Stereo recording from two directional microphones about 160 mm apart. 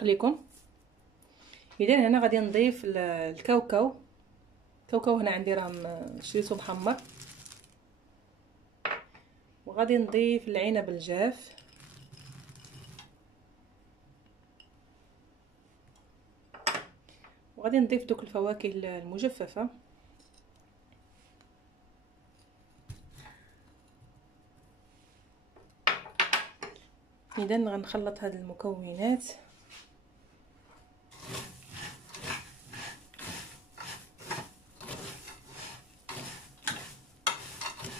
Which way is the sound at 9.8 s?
50° right (ahead or behind).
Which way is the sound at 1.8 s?
45° right (ahead or behind).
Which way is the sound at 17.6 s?
50° right (ahead or behind).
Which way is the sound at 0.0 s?
25° right (ahead or behind).